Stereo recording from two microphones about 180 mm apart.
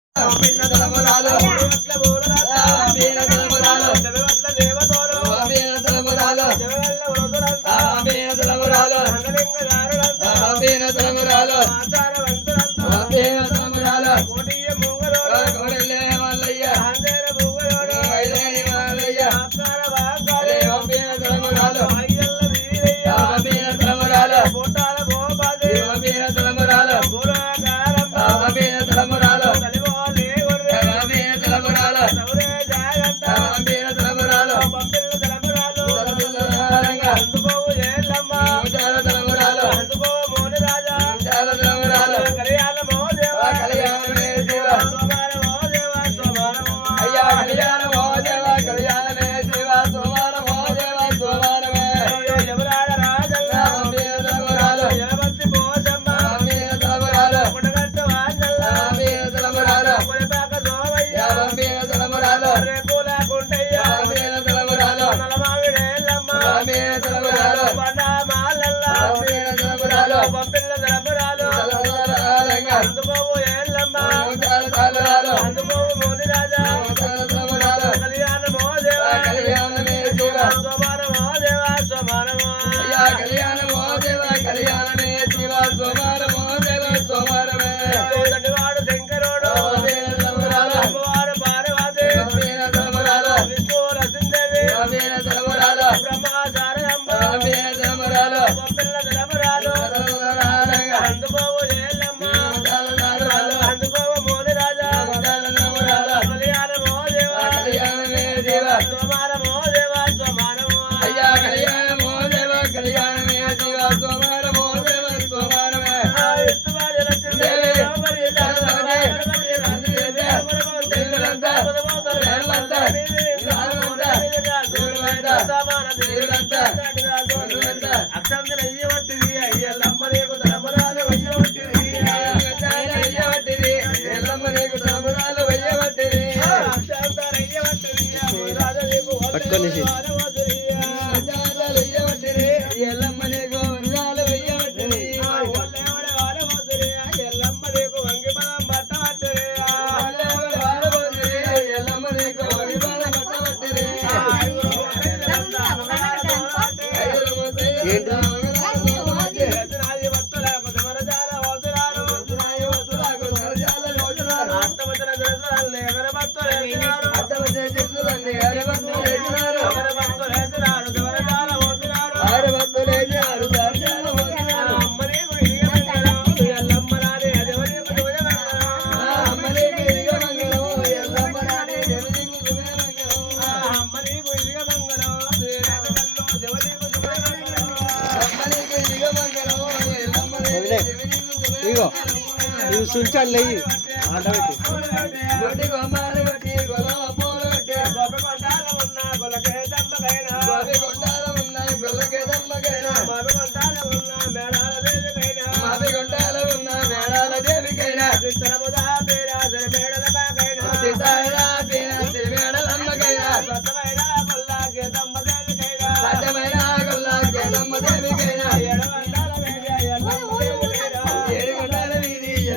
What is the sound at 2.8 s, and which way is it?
Music, 35° left (ahead or behind).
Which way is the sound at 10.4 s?
45° left (ahead or behind).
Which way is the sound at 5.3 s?
40° left (ahead or behind).